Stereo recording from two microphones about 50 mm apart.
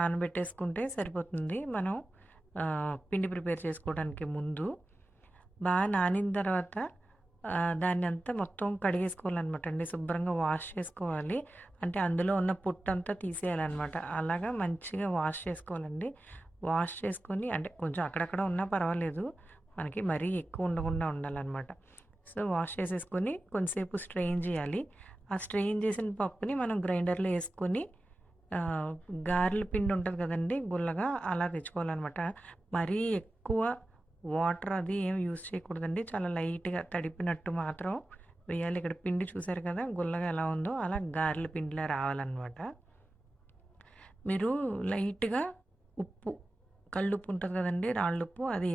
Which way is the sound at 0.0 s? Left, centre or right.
Left.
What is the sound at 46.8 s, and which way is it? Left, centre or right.
Speech, left.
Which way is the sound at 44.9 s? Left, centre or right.
Centre.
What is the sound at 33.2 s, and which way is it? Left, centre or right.
Speech, left.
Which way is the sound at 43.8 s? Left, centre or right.
Left.